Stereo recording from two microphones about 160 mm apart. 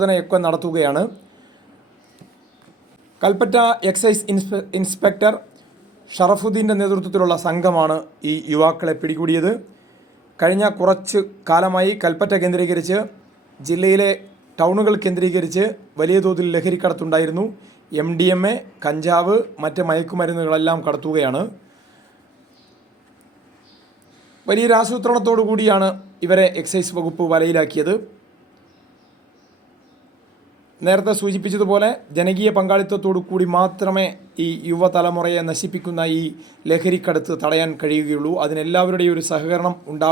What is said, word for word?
യൊക്കെ നടത്തുകയാണ്. Kalpetta excise ഇൻസ്പെ inspector ഷറഫുദ്ദീൻ്റെ നേതൃത്വത്തിലുള്ള സംഘമാണ് ഈ യുവാക്കളെ പിടികൂടിയത്. കഴിഞ്ഞ കുറച്ച് കാലമായി കൽപ്പറ്റ കേന്ദ്രീകരിച്ച് ജില്ലയിലെ ടൗണുകൾ കേന്ദ്രീകരിച്ച് വലിയ തോതിൽ ലഹരിക്കടത്തുണ്ടായിരുന്നു. എം ഡി എം എ, കഞ്ചാവ്, മറ്റ് മയക്കുമരുന്നുകളെല്ലാം കടത്തുകയാണ്. വലിയൊരു ആസൂത്രണത്തോടു കൂടിയാണ് ഇവരെ എക്സൈസ് വകുപ്പ് വലയിലാക്കിയത്. നേരത്തെ സൂചിപ്പിച്ചതുപോലെ ജനകീയ പങ്കാളിത്തത്തോടു കൂടി മാത്രമേ ഈ യുവതലമുറയെ നശിപ്പിക്കുന്ന ഈ ലഹരിക്കടത്ത് തടയാൻ കഴിയുകയുള്ളൂ. അതിനെല്ലാവരുടെയും ഒരു സഹകരണം ഉണ്ടാവും.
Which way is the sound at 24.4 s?
25° right (ahead or behind).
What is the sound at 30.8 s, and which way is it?
Speech, 30° right (ahead or behind).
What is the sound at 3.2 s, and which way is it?
A man's voice, 30° right (ahead or behind).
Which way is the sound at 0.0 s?
25° right (ahead or behind).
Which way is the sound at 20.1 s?
20° right (ahead or behind).